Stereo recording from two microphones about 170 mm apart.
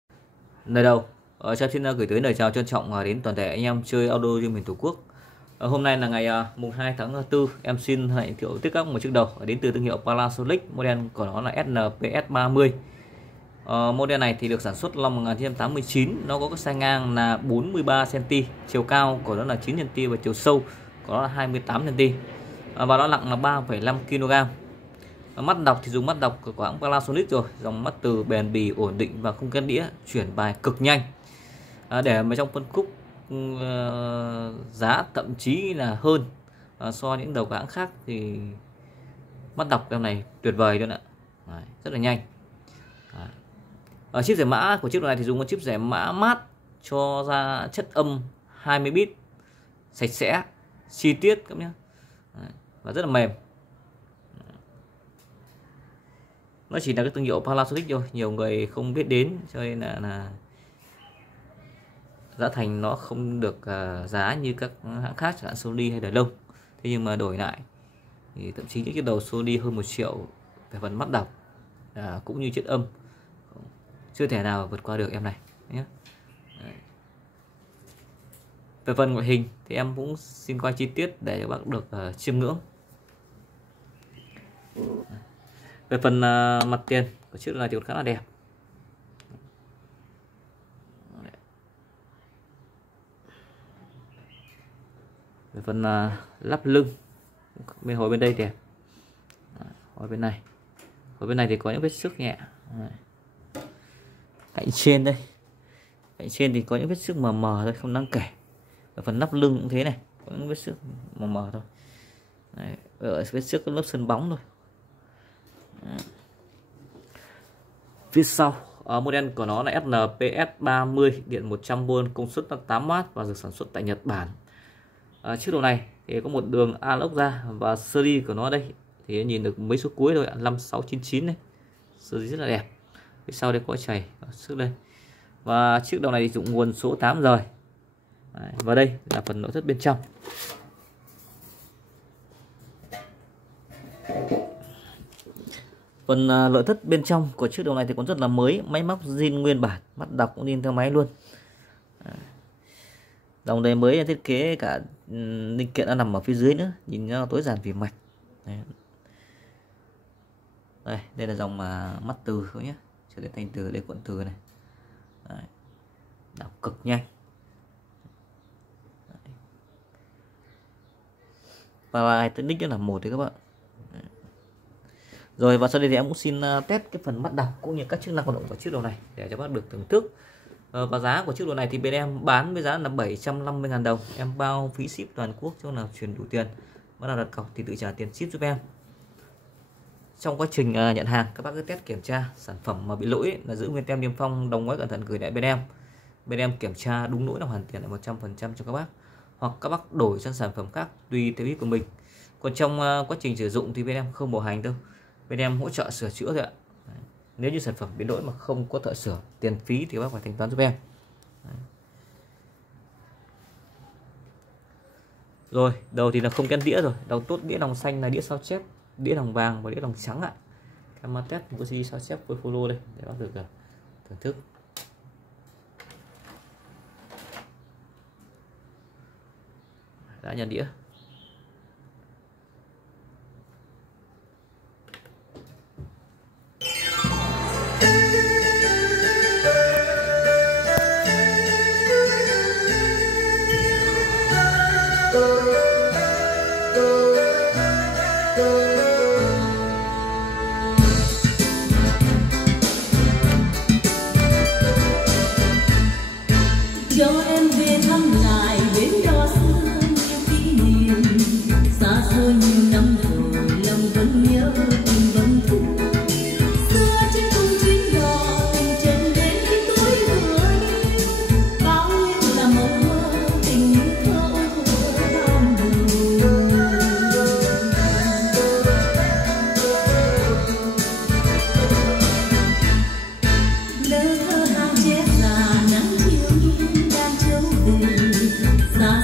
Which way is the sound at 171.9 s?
5° right (ahead or behind).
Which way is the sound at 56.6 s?
Centre (ahead or behind).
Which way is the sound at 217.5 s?
20° right (ahead or behind).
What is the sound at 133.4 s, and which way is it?
Speech, centre (ahead or behind).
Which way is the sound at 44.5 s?
Centre (ahead or behind).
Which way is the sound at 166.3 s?
10° right (ahead or behind).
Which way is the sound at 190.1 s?
5° left (ahead or behind).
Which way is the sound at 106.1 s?
5° right (ahead or behind).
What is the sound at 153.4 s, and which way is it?
Speech, 5° right (ahead or behind).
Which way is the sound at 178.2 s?
15° right (ahead or behind).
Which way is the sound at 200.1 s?
Centre (ahead or behind).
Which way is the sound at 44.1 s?
Centre (ahead or behind).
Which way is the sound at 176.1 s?
25° right (ahead or behind).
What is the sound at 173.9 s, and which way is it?
Pig, 5° right (ahead or behind).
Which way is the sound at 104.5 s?
25° right (ahead or behind).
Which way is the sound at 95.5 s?
10° right (ahead or behind).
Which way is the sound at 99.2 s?
5° right (ahead or behind).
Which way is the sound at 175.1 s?
Centre (ahead or behind).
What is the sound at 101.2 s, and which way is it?
Speech, 5° right (ahead or behind).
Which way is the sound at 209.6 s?
5° left (ahead or behind).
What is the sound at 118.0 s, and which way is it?
Speech, 15° right (ahead or behind).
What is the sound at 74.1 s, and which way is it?
Speech, 5° left (ahead or behind).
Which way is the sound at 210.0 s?
10° right (ahead or behind).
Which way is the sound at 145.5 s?
25° right (ahead or behind).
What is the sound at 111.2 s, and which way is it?
Speech, centre (ahead or behind).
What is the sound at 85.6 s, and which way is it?
Speech, centre (ahead or behind).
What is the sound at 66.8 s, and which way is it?
Speech, centre (ahead or behind).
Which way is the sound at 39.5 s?
5° left (ahead or behind).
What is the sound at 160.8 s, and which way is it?
Speech, 5° right (ahead or behind).